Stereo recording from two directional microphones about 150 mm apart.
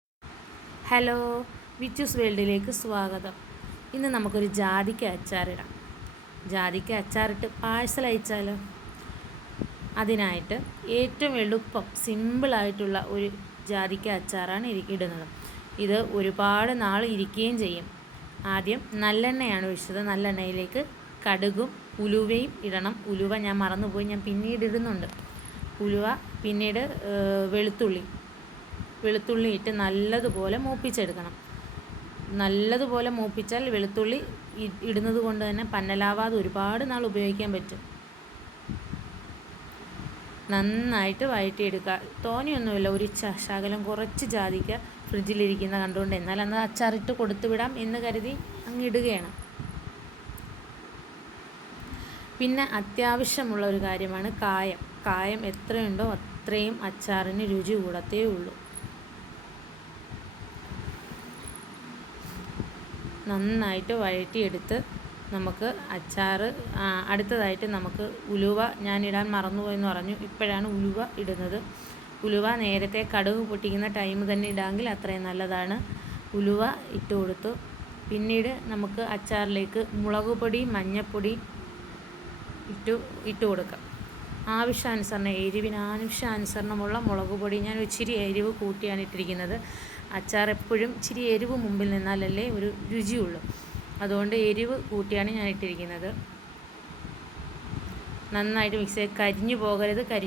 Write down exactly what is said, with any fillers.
Hello, വിച്ചൂസ് വേൾഡിലേക്ക് സ്വാഗതം. ഇന്ന് നമുക്കൊരു ജാതിക്ക അച്ചാറിടാം. ജാതിക്ക അച്ചാറിട്ട് പാഴ്സൽ അയച്ചാലോ? അതിനായിട്ട് ഏറ്റവും എളുപ്പം സിമ്പിളായിട്ടുള്ള ഒരു ജാതിക്ക അച്ചാറാണ് ഇടുന്നത്. ഇത് ഒരുപാട് നാൾ ഇരിക്കുകയും ചെയ്യും. ആദ്യം നല്ലെണ്ണയാണ് ഒഴിച്ചത്. നല്ലെണ്ണയിലേക്ക് കടുകും ഉലുവയും ഇടണം. ഉലുവ ഞാൻ മറന്നുപോയി, ഞാൻ പിന്നീട് ഇടുന്നുണ്ട്. ഉലുവ, പിന്നീട് വെളുത്തുള്ളി വെളുത്തുള്ളി ഇട്ട് നല്ലതുപോലെ മൂപ്പിച്ചെടുക്കണം. നല്ലതുപോലെ മൂപ്പിച്ചാൽ വെളുത്തുള്ളി ഇടുന്നത് കൊണ്ട് തന്നെ പന്നലാവാതെ ഒരുപാട് നാൾ ഉപയോഗിക്കാൻ പറ്റും. നന്നായിട്ട് വഴറ്റിയെടുക്കുക. തോനെയൊന്നുമില്ല, ഒരു ശകലം കുറച്ച് ജാതിക്ക ഫ്രിഡ്ജിലിരിക്കുന്ന കണ്ടുകൊണ്ട് എന്നാൽ അന്ന് അച്ചാറിട്ട് കൊടുത്തു വിടാം എന്ന് കരുതി അങ്ങിടുകയാണ്. പിന്നെ അത്യാവശ്യമുള്ള ഒരു കാര്യമാണ് കായം. കായം എത്രയുണ്ടോ അത്രയും അച്ചാറിന് രുചി കൂടത്തേ ഉള്ളൂ. നന്നായിട്ട് വഴറ്റിയെടുത്ത് നമുക്ക് അച്ചാർ അടുത്തതായിട്ട് നമുക്ക് ഉലുവ ഞാനിടാൻ മറന്നുപോയെന്ന് പറഞ്ഞു. ഇപ്പോഴാണ് ഉലുവ ഇടുന്നത്. ഉലുവ നേരത്തെ കടുക് പൊട്ടിക്കുന്ന ടൈം തന്നെ ഇടാമെങ്കിൽ അത്രയും നല്ലതാണ്. ഉലുവ ഇട്ട് കൊടുത്തു. പിന്നീട് നമുക്ക് അച്ചാറിലേക്ക് മുളക് പൊടി, മഞ്ഞൾപ്പൊടി ഇട്ടു ഇട്ട് കൊടുക്കാം. ആവശ്യാനുസരണം, എരിവിന് ആവശ്യാനുസരണമുള്ള മുളക് പൊടി. ഞാൻ ഇച്ചിരി എരിവ് കൂട്ടിയാണ് ഇട്ടിരിക്കുന്നത്. അച്ചാർ എപ്പോഴും ഇച്ചിരി എരിവ് മുമ്പിൽ നിന്നാലല്ലേ ഒരു രുചിയുള്ളൂ. അതുകൊണ്ട് എരിവ് കൂട്ടിയാണ് ഞാൻ ഇട്ടിരിക്കുന്നത്. നന്നായിട്ട് മിക്സ് ചെയ്ത് കരിഞ്ഞു പോകരുത്. കരി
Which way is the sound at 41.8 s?
15° right (ahead or behind).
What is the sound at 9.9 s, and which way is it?
A woman's voice, 10° right (ahead or behind).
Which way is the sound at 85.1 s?
Centre (ahead or behind).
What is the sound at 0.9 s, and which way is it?
A woman's voice, 15° right (ahead or behind).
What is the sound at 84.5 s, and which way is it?
A woman's voice, 10° right (ahead or behind).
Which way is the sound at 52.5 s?
10° right (ahead or behind).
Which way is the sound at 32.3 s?
15° right (ahead or behind).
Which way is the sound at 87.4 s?
5° left (ahead or behind).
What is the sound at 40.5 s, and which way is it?
Speech, 10° right (ahead or behind).